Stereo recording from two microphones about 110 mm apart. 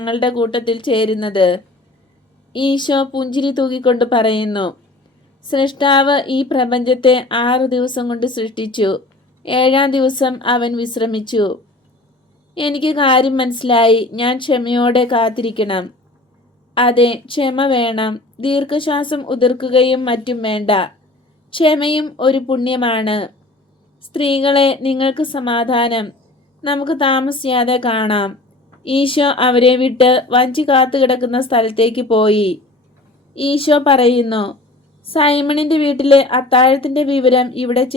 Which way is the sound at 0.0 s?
50° left (ahead or behind).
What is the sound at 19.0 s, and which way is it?
Speech, 50° left (ahead or behind).